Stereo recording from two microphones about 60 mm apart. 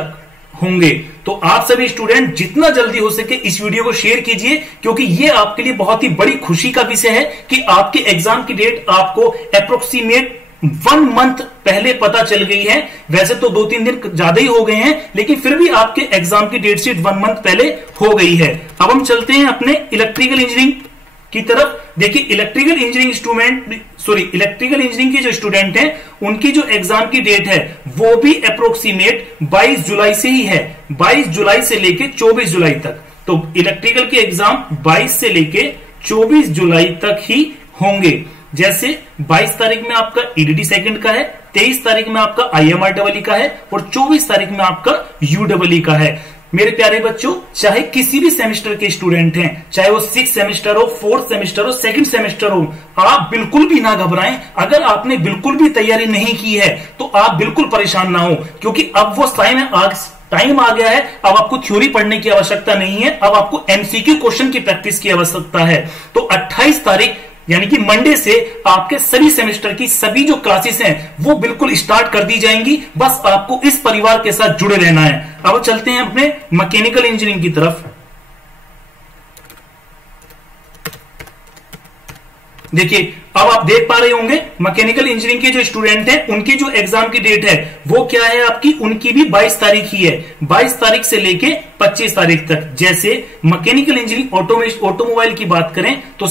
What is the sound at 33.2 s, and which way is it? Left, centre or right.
A man's voice, centre.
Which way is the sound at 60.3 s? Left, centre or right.
Centre.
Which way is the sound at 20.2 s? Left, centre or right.
Centre.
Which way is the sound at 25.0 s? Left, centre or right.
Centre.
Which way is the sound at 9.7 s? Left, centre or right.
Centre.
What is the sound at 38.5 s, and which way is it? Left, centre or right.
Speech, centre.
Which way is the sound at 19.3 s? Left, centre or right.
Centre.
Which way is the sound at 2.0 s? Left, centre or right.
Centre.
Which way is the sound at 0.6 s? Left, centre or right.
Centre.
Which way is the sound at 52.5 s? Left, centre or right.
Centre.